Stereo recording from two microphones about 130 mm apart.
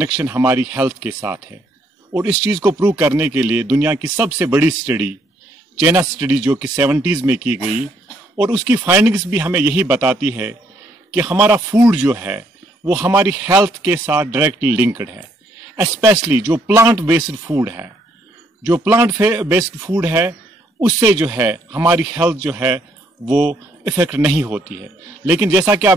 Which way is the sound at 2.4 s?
5° right (ahead or behind).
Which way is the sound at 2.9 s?
20° right (ahead or behind).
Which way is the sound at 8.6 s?
15° right (ahead or behind).